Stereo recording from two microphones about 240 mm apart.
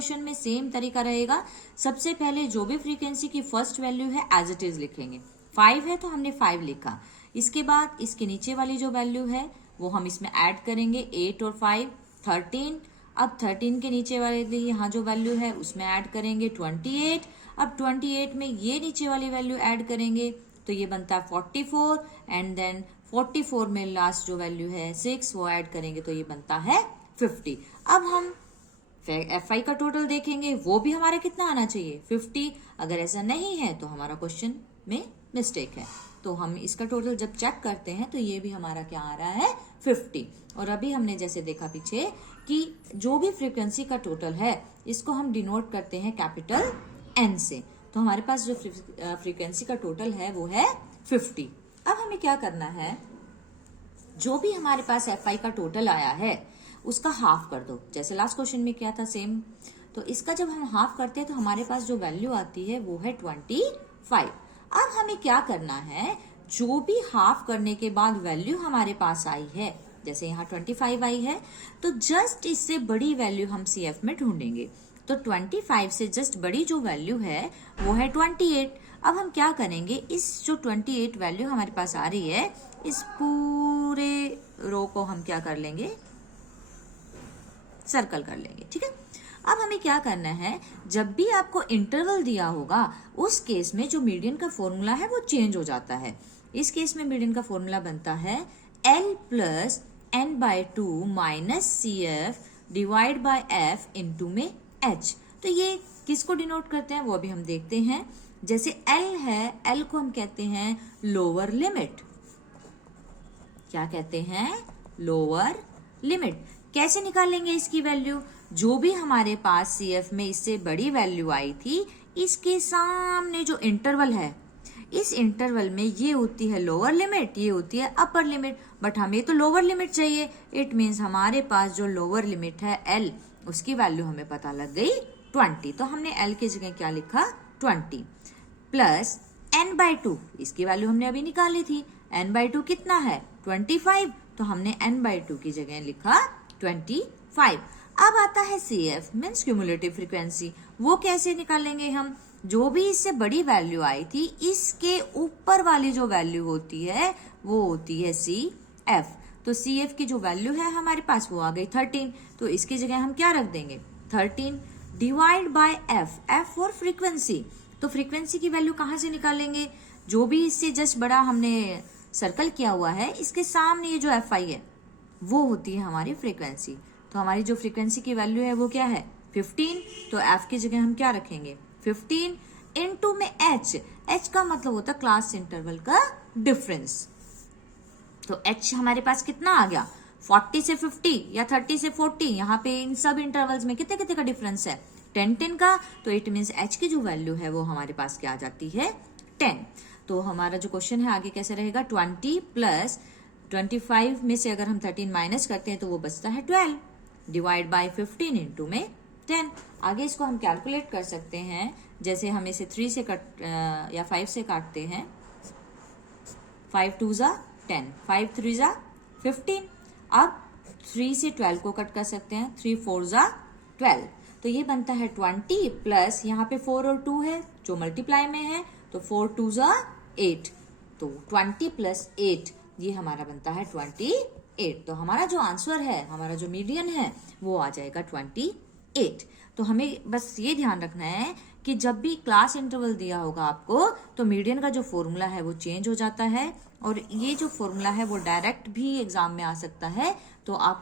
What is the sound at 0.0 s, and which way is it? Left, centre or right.
A woman's voice, left.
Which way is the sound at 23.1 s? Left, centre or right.
Left.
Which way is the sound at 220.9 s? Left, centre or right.
Left.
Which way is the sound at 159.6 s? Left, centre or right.
Left.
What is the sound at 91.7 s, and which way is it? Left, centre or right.
A woman's voice, left.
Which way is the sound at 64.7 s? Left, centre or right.
Centre.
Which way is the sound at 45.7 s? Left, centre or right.
Centre.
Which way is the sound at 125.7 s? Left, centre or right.
Left.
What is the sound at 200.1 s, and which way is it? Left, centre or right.
Speech, left.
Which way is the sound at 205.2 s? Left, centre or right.
Left.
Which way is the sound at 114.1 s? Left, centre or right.
Left.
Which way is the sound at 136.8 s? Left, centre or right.
Left.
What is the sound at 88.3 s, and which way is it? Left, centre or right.
A woman's voice, left.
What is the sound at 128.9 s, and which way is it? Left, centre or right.
A woman's voice, left.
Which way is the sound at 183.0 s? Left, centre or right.
Left.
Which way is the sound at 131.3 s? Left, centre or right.
Left.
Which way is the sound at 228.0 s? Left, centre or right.
Left.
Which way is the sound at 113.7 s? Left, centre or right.
Left.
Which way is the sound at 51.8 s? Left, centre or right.
Centre.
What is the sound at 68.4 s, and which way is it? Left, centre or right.
A woman's voice, centre.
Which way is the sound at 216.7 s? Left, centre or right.
Left.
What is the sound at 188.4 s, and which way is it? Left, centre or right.
A woman's voice, left.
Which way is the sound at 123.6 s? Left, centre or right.
Left.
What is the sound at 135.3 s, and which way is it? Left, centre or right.
A woman's voice, left.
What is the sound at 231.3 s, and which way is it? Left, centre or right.
A woman's voice, centre.